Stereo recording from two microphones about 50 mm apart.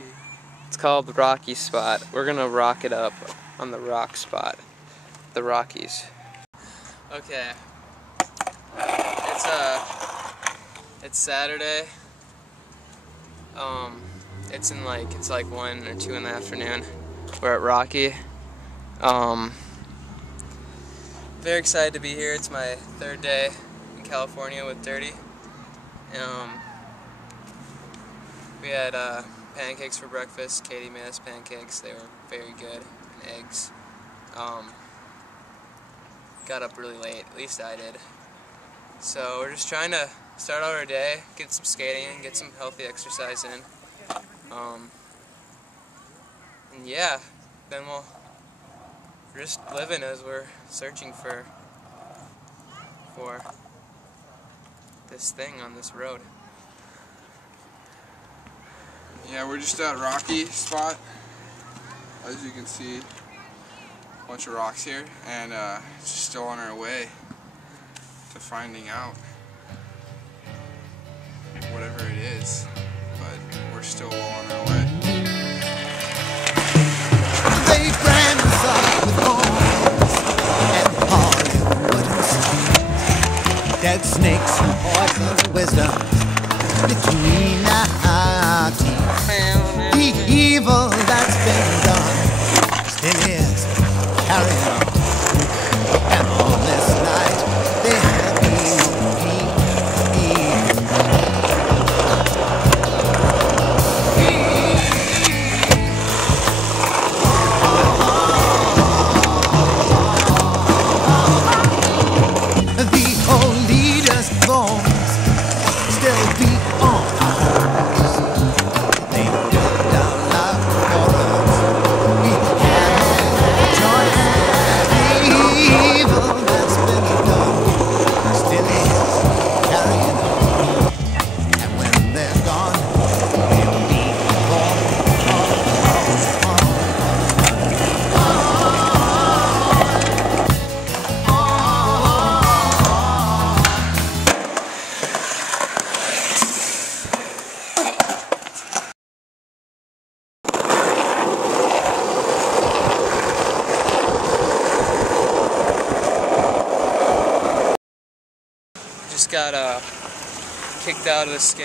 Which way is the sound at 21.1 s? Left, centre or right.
Centre.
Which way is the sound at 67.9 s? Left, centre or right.
Centre.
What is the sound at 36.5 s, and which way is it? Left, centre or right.
Speech, centre.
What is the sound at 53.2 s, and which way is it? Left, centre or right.
Speech, centre.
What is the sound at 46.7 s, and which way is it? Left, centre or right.
Speech, centre.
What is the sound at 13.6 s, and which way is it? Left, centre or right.
Speech, centre.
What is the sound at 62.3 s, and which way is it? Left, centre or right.
Speech, centre.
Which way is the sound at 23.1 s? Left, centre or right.
Centre.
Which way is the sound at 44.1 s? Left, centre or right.
Centre.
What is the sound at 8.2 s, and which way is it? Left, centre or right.
Skateboard, centre.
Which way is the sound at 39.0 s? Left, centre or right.
Centre.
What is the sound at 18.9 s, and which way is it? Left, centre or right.
Speech, centre.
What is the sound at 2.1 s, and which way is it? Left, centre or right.
Speech, centre.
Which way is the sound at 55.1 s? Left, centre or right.
Centre.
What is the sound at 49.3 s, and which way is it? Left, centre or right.
Speech, centre.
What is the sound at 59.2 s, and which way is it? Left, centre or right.
Speech, centre.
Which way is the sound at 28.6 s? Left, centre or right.
Centre.